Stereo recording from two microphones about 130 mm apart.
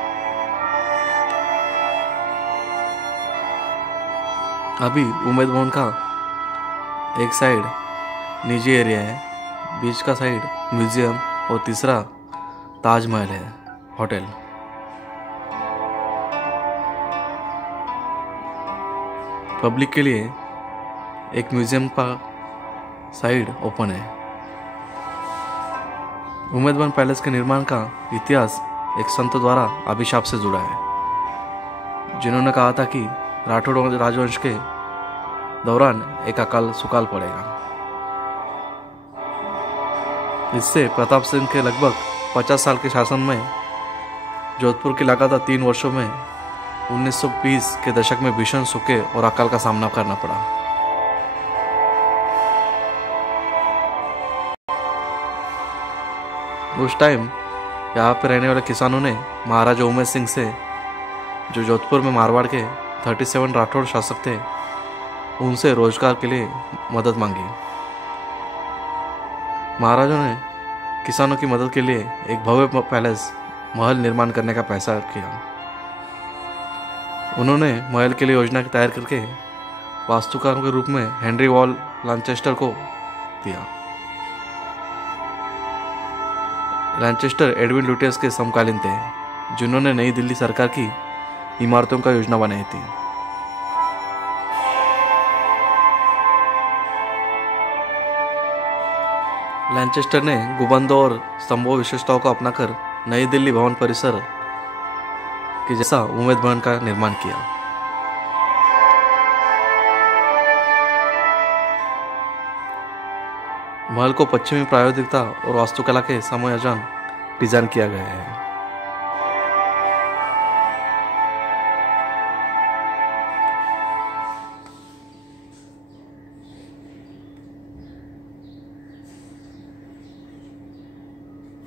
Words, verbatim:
अभी उम्मेद भवन का एक साइड निजी एरिया है, बीच का साइड म्यूजियम और तीसरा ताजमहल है होटल। पब्लिक के लिए एक म्यूजियम का साइड ओपन है। उम्मेद भवन पैलेस के निर्माण का इतिहास एक संत द्वारा अभिशाप से जुड़ा है, जिन्होंने कहा था कि राठौड़ राजवंश के दौरान एक अकाल सुकाल पड़ेगा। इससे प्रताप सिंह के लगभग पचास साल के शासन में जोधपुर के लगातार तीन वर्षों में उन्नीस सौ बीस के दशक में भीषण सूखे और अकाल का सामना करना पड़ा। उस टाइम यहाँ पे रहने वाले किसानों ने महाराजा उमेद सिंह से, जो जोधपुर में मारवाड़ के सैंतीस राठौड़ शासक थे, उनसे रोजगार के लिए मदद मांगी। महाराजा ने किसानों की मदद के लिए एक भव्य पैलेस महल निर्माण करने का फैसला किया। उन्होंने महल के लिए योजना तैयार करके वास्तुकार के रूप में हेनरी वॉल लैंचेस्टर को दिया। लैंचेस्टर एडविन लुटियस के समकालीन थे, जिन्होंने नई दिल्ली सरकार की इमारतों का योजना बनाई थी। लैंचेस्टर ने गुंबदों और स्तंभों विशेषताओं को अपनाकर नई दिल्ली भवन परिसर के जैसा उम्मेद भवन का निर्माण किया। महल को पश्चिमी प्रायोगिकता और वास्तुकला के संयोजन डिजाइन किया गया है।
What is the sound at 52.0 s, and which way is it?
Music, 90° right.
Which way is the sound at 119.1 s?
55° right (ahead or behind).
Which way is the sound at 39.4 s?
30° right (ahead or behind).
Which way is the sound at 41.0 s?
5° left (ahead or behind).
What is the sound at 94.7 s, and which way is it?
Music, 60° right (ahead or behind).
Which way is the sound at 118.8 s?
30° right (ahead or behind).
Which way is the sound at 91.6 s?
15° right (ahead or behind).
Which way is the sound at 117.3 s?
15° right (ahead or behind).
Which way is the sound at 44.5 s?
5° left (ahead or behind).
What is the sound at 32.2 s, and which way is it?
A man's voice, 5° left (ahead or behind).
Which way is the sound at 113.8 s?
Centre (ahead or behind).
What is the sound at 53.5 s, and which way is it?
Music, 60° right (ahead or behind).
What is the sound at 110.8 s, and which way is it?
Music, 90° right.